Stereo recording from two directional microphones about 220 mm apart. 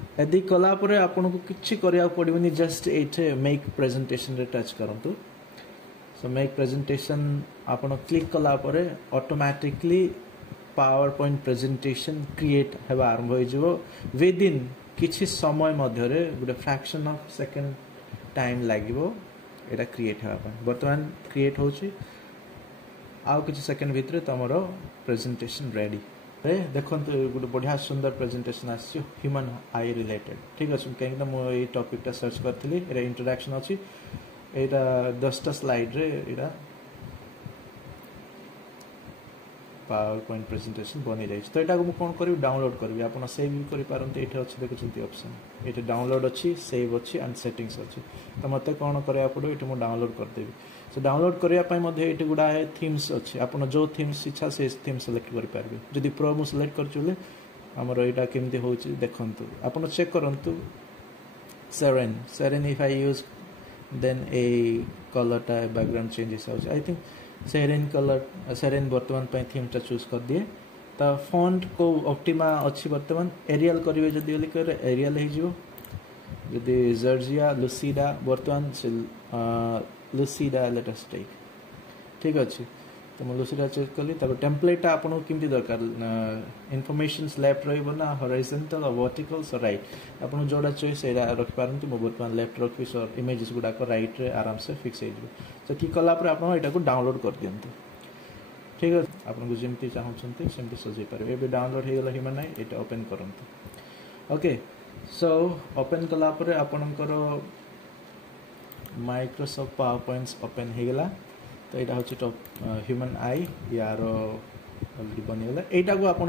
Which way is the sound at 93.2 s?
40° left (ahead or behind).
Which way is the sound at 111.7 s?
35° left (ahead or behind).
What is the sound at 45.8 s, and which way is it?
A man's voice, 35° left (ahead or behind).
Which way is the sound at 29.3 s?
35° left (ahead or behind).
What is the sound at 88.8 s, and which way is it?
Speech, 40° left (ahead or behind).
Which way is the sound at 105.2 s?
45° left (ahead or behind).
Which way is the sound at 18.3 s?
40° left (ahead or behind).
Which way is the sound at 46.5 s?
30° left (ahead or behind).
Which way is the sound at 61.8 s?
35° left (ahead or behind).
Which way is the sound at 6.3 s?
40° left (ahead or behind).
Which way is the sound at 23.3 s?
45° left (ahead or behind).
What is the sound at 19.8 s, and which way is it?
Speech, 45° left (ahead or behind).